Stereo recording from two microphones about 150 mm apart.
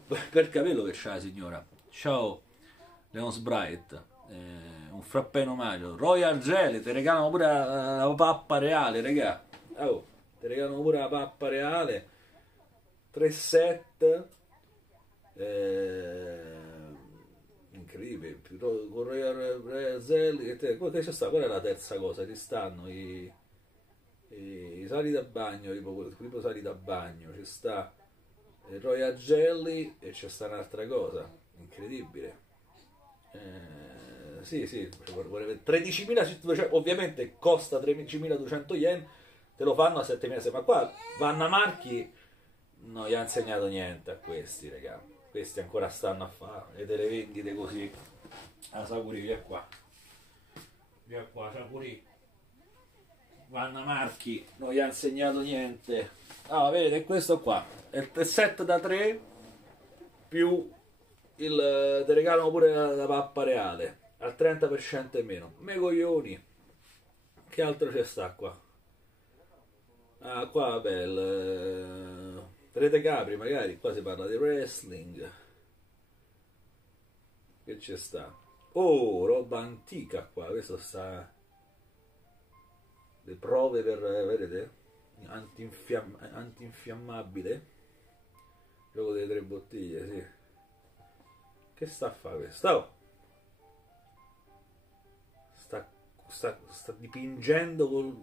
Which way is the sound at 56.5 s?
30° right (ahead or behind).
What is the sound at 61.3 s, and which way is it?
Mantra, 10° left (ahead or behind).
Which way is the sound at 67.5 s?
10° left (ahead or behind).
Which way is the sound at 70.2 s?
10° left (ahead or behind).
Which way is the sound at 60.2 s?
10° left (ahead or behind).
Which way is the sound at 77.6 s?
10° left (ahead or behind).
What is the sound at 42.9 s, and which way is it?
A man's voice, 10° left (ahead or behind).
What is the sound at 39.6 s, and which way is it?
Speech, 10° left (ahead or behind).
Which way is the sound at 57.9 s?
10° right (ahead or behind).